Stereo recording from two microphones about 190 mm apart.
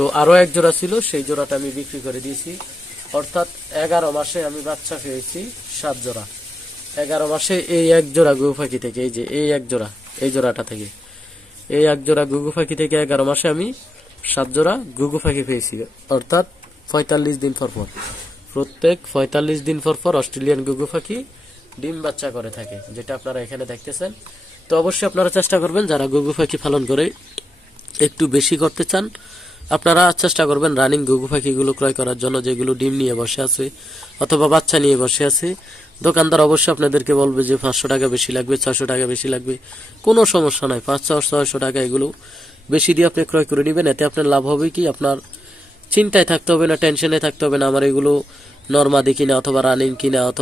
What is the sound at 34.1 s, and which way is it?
A man's voice, centre (ahead or behind).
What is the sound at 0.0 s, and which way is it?
Speech, centre (ahead or behind).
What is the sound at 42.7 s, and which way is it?
A man's voice, 5° right (ahead or behind).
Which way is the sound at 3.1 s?
Centre (ahead or behind).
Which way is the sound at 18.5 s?
5° left (ahead or behind).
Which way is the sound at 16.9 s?
20° left (ahead or behind).